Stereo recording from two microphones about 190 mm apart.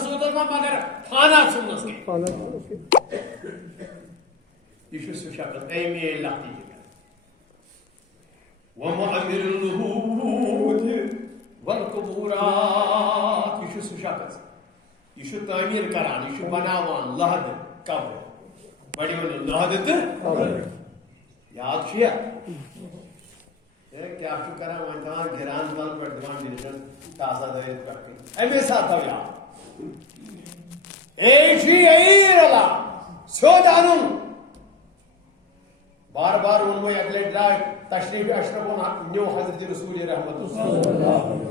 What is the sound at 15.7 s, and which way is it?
A man's voice, 25° right (ahead or behind).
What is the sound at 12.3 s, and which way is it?
Music, 20° right (ahead or behind).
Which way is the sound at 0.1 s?
30° right (ahead or behind).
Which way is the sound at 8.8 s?
35° right (ahead or behind).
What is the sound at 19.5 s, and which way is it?
A man's voice, 25° right (ahead or behind).